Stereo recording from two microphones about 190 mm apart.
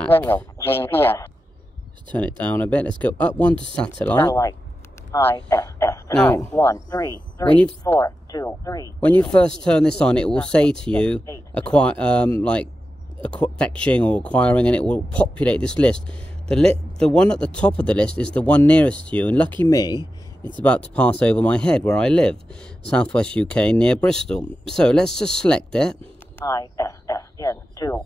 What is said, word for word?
Daniel, G P S. Let's turn it down a bit. Let's go up one to satellite. Satellite. I S S now, one, three, three, when you four, two, three, when you first turn this on, it will say to you, acquire, um, like, fetching or acquiring, and it will populate this list. The li the one at the top of the list is the one nearest to you, and lucky me, it's about to pass over my head where I live, southwest U K near Bristol. So let's just select it. I S S N two.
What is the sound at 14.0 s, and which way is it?
Speech, 5° left (ahead or behind).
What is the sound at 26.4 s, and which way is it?
Speech, 20° left (ahead or behind).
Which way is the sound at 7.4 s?
5° left (ahead or behind).